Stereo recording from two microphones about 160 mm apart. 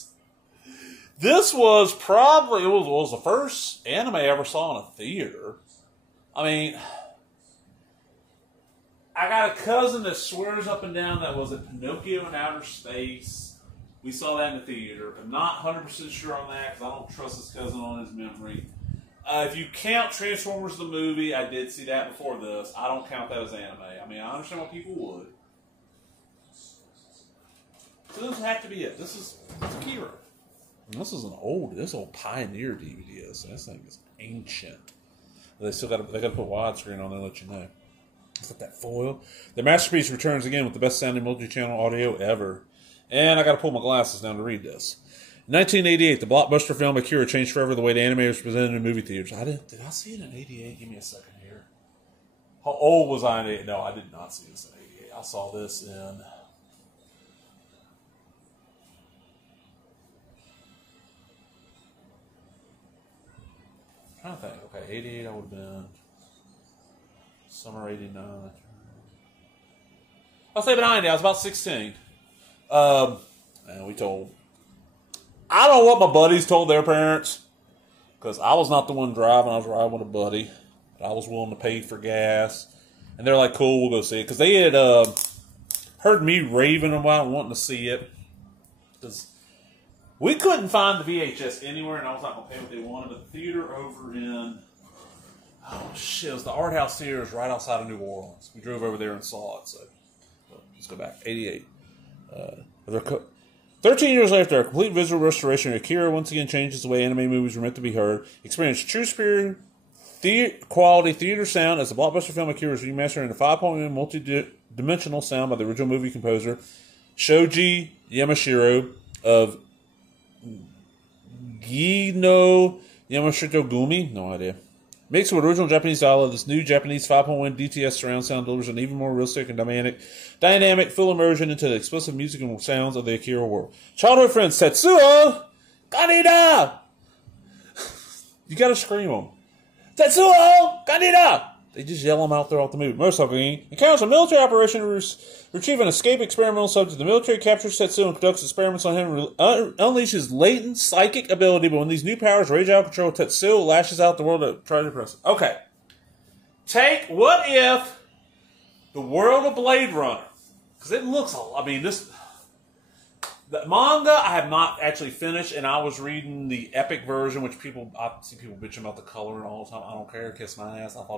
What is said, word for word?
This was probably, it was, it was the first anime I ever saw in a theater. I mean, I got a cousin that swears up and down that was a Pinocchio in Outer Space. We saw that in the theater, but not one hundred percent sure on that because I don't trust his cousin on his memory. Uh, if you count Transformers the movie, I did see that before this. I don't count that as anime. I mean, I understand why people would. So this has to be it. This is Akira. And this is an old, this old Pioneer D V D is. This thing is ancient. They still got to, they got to put widescreen on there to let you know. Look at that foil. The masterpiece returns again with the best sounding multi-channel audio ever. And I got to pull my glasses down to read this. In nineteen eighty-eight, the blockbuster film Akira changed forever the way the anime was presented in movie theaters. I didn't. Did I see it in eighty-eight? Give me a second here. How old was I in eighty-eight? No, I did not see this in eighty-eight. I saw this in. I'm trying to think. Okay, eighty-eight. I would have been summer eighty-nine. I'll say ninety. I was about sixteen. Um, and we told. I don't know what my buddies told their parents, because I was not the one driving. I was riding with a buddy. I was willing to pay for gas. And they're like, cool, we'll go see it. Because they had uh, heard me raving about wanting to see it. Because we couldn't find the V H S anywhere, and I was not going to pay what they wanted. But the theater over in, oh shit, it was the Art House Theaters right outside of New Orleans. We drove over there and saw it. So let's go back. eighty-eight. Uh, Thirteen years after a complete visual restoration, Akira once again changes the way anime movies were meant to be heard. Experience true superior the quality theater sound as the blockbuster film Akira is remastered into five point one multi-dimensional sound by the original movie composer Shoji Yamashiro of Gino Yamashito Gumi. No idea. Mixed with original Japanese style, this new Japanese five point one D T S surround sound delivers an even more realistic and dynamic, dynamic, full immersion into the explosive music and sounds of the Akira world. Childhood friends Tetsuo Kaneda! You gotta scream them. Tetsuo Kaneda! They just yell them out throughout the movie. Motorcycle Gang encounters a military operation to retrieve an escaped experimental subject. The military captures Tetsuo and conducts experiments on him, un unleashes latent psychic ability, but when these new powers rage out of control, Tetsuo lashes out the world to try to depress it. Okay. Take, what if the world of Blade Runner, because it looks, I mean, this, the manga I have not actually finished, and I was reading the epic version, which people, I see people bitching about the color and all the time. I don't care, kiss my ass. I thought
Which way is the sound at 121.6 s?
30° right (ahead or behind).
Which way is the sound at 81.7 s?
90° right.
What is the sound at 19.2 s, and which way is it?
Speech, 50° left (ahead or behind).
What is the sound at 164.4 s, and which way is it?
Speech, 5° left (ahead or behind).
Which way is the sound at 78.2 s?
5° right (ahead or behind).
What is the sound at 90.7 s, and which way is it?
Speech, centre (ahead or behind).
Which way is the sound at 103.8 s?
25° right (ahead or behind).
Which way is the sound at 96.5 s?
15° left (ahead or behind).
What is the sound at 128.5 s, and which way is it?
Speech, 30° right (ahead or behind).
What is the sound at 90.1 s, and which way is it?
Speech, 15° right (ahead or behind).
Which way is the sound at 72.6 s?
5° left (ahead or behind).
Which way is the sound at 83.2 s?
50° right (ahead or behind).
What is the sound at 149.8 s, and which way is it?
Speech, 20° right (ahead or behind).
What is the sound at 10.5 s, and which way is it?
Speech, 65° left (ahead or behind).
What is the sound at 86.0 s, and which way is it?
A man's voice, 40° right (ahead or behind).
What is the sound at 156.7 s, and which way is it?
Speech, 5° left (ahead or behind).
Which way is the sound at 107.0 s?
25° right (ahead or behind).